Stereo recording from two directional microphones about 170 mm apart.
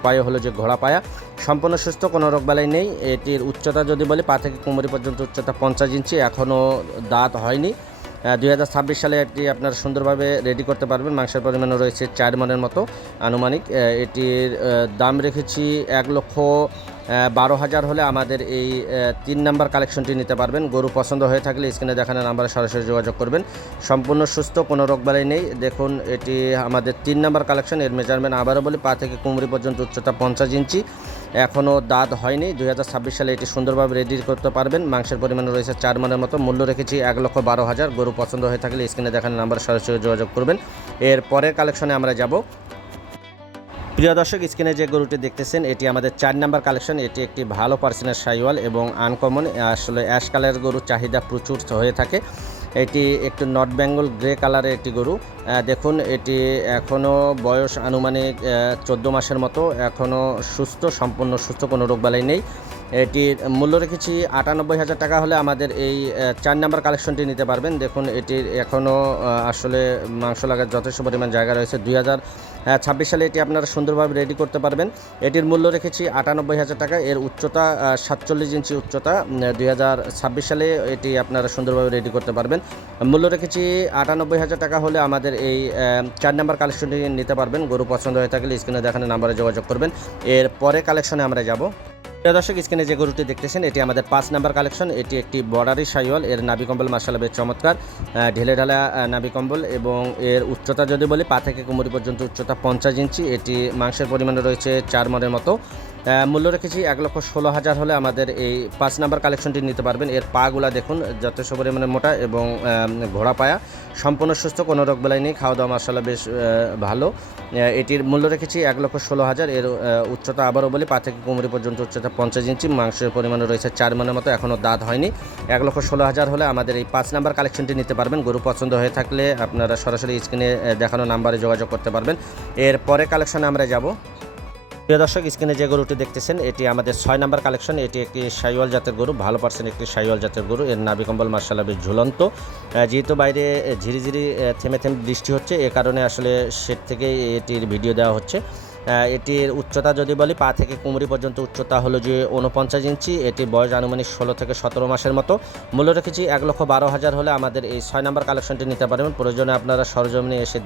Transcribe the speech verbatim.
পায়ে হলো যে ঘোড়া পায়া, সম্পূর্ণ সুস্থ, কোনো রোগবালাই নেই। এটির উচ্চতা যদি বলি পা থেকে কোমরি পর্যন্ত উচ্চতা পঞ্চাশ ইঞ্চি, এখনও দাঁত হয়নি। দুই হাজার ছাব্বিশ সালে এটি আপনারা সুন্দরভাবে রেডি করতে পারবেন। মাংসের পরিমাণও রয়েছে চার মনের মতো আনুমানিক। এটির দাম রেখেছি এক লক্ষ বারো হাজার হলে আমাদের এই তিন নাম্বার কালেকশনটি নিতে পারবেন। গরু পছন্দ হয়ে থাকলে স্ক্রিনে দেখানো নাম্বারে সরাসরি যোগাযোগ করবেন। সম্পূর্ণ সুস্থ, কোনো রোগবালাই নেই। দেখুন এটি আমাদের তিন নাম্বার কালেকশন। এর মেজারমেন্ট আবারও বলি পা থেকে কোমরি পর্যন্ত উচ্চতা পঞ্চাশ ইঞ্চি, এখনও দাঁত হয়নি। দুই হাজার ছাব্বিশ সালে এটি সুন্দরভাবে রেডি করতে পারবেন। মাংসের পরিমাণ রয়েছে চার মনের মতো। মূল্য রেখেছি এক লক্ষ বারো হাজার। গরু পছন্দ হয়ে থাকলে স্ক্রিনে দেখানো নাম্বারে সরাসরি যোগাযোগ করবেন। এর পরের কালেকশনে আমরা যাব। প্রিয় দর্শক, স্ক্রিনে যে গরুটি দেখতেছেন এটি আমাদের চার নাম্বার কালেকশন। এটি একটি ভালো পার্সেন্টের শাহিওয়াল এবং আনকমন, আসলে অ্যাশ কালারের গরুর চাহিদা প্রচুর হয়ে থাকে। এটি একটু নর্থ বেঙ্গল গ্রে কালারের একটি গরু। দেখুন এটি এখনও বয়স আনুমানিক চোদ্দো মাসের মতো, এখনও সুস্থ, সম্পূর্ণ সুস্থ, কোনো রোগবালাই নেই। এটির মূল্য রেখেছি আটানব্বই হাজার টাকা হলে আমাদের এই চার নাম্বার কালেকশনটি নিতে পারবেন। দেখুন এটির এখনও আসলে মাংস লাগার যথেষ্ট পরিমাণ জায়গা রয়েছে। দুই হাজার ছাব্বিশ সালে এটি আপনারা সুন্দরভাবে রেডি করতে পারবেন। এটির মূল্য রেখেছি আটানব্বই হাজার টাকা। এর উচ্চতা সাতচল্লিশ ইঞ্চি উচ্চতা। দুই হাজার ছাব্বিশ সালে এটি আপনারা সুন্দরভাবে রেডি করতে পারবেন। মূল্য রেখেছি আটানব্বই হাজার টাকা হলে আমাদের এই চার নাম্বার কালেকশনটি নিতে পারবেন। গরু পছন্দ হয়ে থাকলে স্ক্রিনে দেখানো নাম্বারে যোগাযোগ করবেন। এর পরে কালেকশনে আমরা যাব। প্রিয় দর্শক, স্ক্রিনে যে গরুটি দেখতেছেন এটি আমাদের পাঁচ নাম্বার কালেকশন। এটি একটি বর্ডারি শাহিওয়াল। এর নাভি কম্বল মাশাআল্লাহ বেশ চমৎকার, ঢেলে ঢালা নাভি কম্বল এবং এর উচ্চতা যদি বলি পা থেকে কোমরি পর্যন্ত উচ্চতা পঞ্চাশ ইঞ্চি। এটি মাংসের পরিমাণ রয়েছে চার মনের মতো। মূল্য রেখেছি এক লক্ষ ষোলো হাজার হলে আমাদের এই পাঁচ নাম্বার কালেকশনটি নিতে পারবেন। এর পাগুলা দেখুন যথেষ্ট পরিমাণে মোটা এবং ঘোড়া পায়া, সম্পূর্ণ সুস্থ, কোনো রোগবালাই নেই। খাওয়া দাওয়া মাশাআল্লাহ বেশ ভালো। এটির মূল্য রেখেছি এক লক্ষ ষোলো হাজার। এর উচ্চতা আবারও বলি পা থেকে কোমরি পর্যন্ত উচ্চতা পঞ্চাশ ইঞ্চি, মাংসের পরিমাণ রয়েছে চার মনের মতো, এখনও দাঁত হয়নি। এক লক্ষ ষোলো হাজার হলে আমাদের এই পাঁচ নাম্বার কালেকশনটি নিতে পারবেন। গরু পছন্দ হয়ে থাকলে আপনারা সরাসরি স্ক্রিনে দেখানো নাম্বারে যোগাযোগ করতে পারবেন। এর পরে কালেকশনে আমরা যাব। প্রিয় দর্শক, স্ক্রিনে যে গরুটি দেখতেছেন এটি আমাদের ছয় নাম্বার কালেকশন। এটি একটি শাহিওয়াল জাতের গরু, ভালো পার্সেন্ট একটি শাহিওয়াল জাতের গরু। এর নাভি কম্বল মাশাআল্লাহ বেশ ঝুলন্ত। যেহেতু বাইরে ঝিরিঝিরি থেমে থেমে বৃষ্টি হচ্ছে, এ কারণে আসলে সেট থেকে এটির ভিডিও দেওয়া হচ্ছে। এটির উচ্চতা যদি বলি পা থেকে কোমরি পর্যন্ত উচ্চতা হলো যে উনপঞ্চাশ ইঞ্চি। এটির বয়স আনুমানিক ষোলো থেকে সতেরো মাসের মতো। মূল্য রেখেছি এক লক্ষ বারো হাজার হলে আমাদের এই ছয় নাম্বার কালেকশনটি নিতে পারবেন। প্রয়োজনে আপনারা সরজমিনে এসে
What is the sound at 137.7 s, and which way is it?
Speech, 40° right (ahead or behind).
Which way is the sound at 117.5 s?
10° right (ahead or behind).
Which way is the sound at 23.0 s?
25° right (ahead or behind).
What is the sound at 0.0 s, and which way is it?
Speech, 25° right (ahead or behind).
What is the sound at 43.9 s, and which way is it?
Speech, 40° right (ahead or behind).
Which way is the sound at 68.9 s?
25° right (ahead or behind).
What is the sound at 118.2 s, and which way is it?
Speech, 25° right (ahead or behind).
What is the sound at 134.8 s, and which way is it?
Speech, 40° right (ahead or behind).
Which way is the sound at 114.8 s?
20° right (ahead or behind).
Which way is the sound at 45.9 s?
40° right (ahead or behind).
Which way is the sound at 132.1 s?
10° right (ahead or behind).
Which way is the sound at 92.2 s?
35° right (ahead or behind).